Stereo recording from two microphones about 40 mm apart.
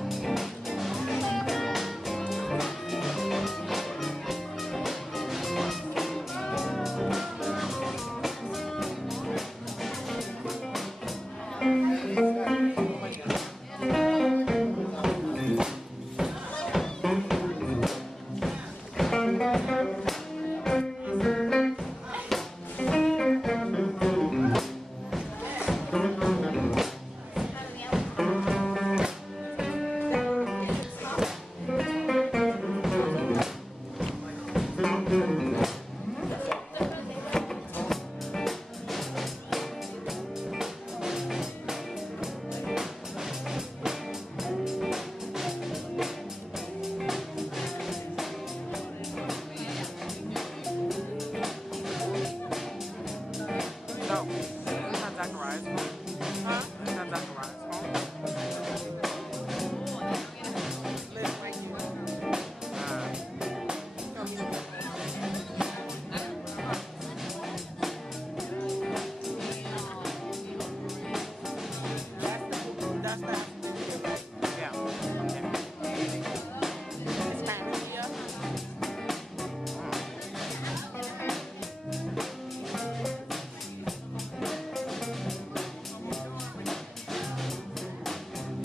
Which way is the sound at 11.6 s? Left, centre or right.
Centre.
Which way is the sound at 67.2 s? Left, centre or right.
Centre.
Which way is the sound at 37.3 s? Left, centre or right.
Centre.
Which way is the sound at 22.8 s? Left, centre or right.
Centre.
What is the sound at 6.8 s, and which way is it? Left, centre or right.
Music, centre.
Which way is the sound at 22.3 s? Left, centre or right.
Centre.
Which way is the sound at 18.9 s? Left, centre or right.
Centre.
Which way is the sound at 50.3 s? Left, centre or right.
Centre.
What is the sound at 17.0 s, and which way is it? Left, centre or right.
Music, centre.